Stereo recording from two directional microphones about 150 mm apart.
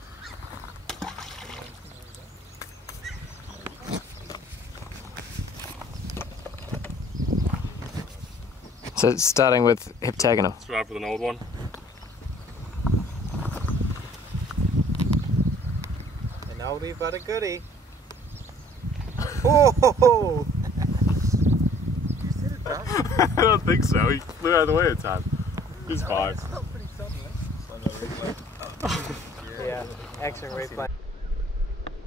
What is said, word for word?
So starting with heptagonal. Start with an old one. An oldie but a goodie. Oh! I don't think so. He flew out of the way at the time. He's fine. Yeah, action replay.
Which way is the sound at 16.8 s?
25° right (ahead or behind).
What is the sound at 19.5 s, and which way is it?
Speech, 20° right (ahead or behind).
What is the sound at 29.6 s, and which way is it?
Speech, 15° left (ahead or behind).